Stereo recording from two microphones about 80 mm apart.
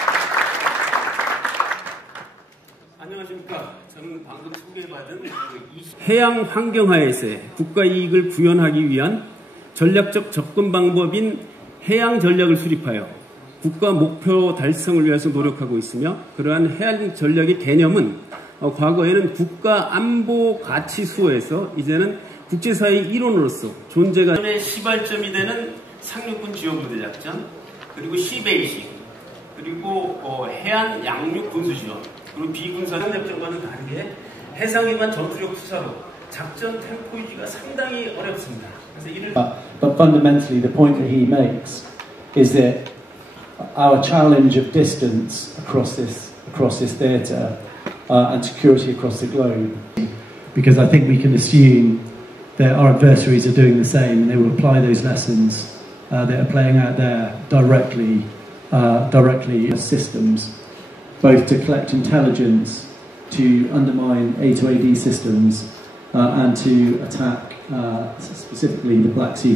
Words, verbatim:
안녕하십니까. 저는 방금 소개받은 해양 환경하에서의 국가 이익을 구현하기 위한 전략적 접근 방법인 해양 전략을 수립하여 국가 목표 달성을 위해서 노력하고 있으며, 그러한 해양 전략의 개념은 어, 과거에는 국가 안보 가치 수호에서 이제는 국제사회의 일원으로서 존재가 시발점이 되는 상륙군 지원부대 작전, 그리고 시베이식, 그리고 어, 해안 양육 군수 지원, 그리고 비군사 작전과는 다르게 해상 기반 전투력 투사로 작전 템포 유지가 상당히 어렵습니다. 그래서 이를 But fundamentally, the point that he makes is that our challenge of distance across this across this theatre uh, and security across the globe. Because I think we can assume that our adversaries are doing the same, and they will apply those lessons uh, that are playing out there directly, uh, directly as systems, both to collect intelligence, to undermine A to A D systems, uh, and to attack uh, specifically the Black Sea.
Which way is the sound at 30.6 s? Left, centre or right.
Right.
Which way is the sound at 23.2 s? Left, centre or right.
Right.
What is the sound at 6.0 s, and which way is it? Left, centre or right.
A man's voice, right.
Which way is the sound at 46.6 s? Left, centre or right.
Right.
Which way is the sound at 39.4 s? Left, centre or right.
Right.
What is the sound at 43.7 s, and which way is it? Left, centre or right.
A man's voice, right.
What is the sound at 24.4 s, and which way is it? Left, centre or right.
A man's voice, centre.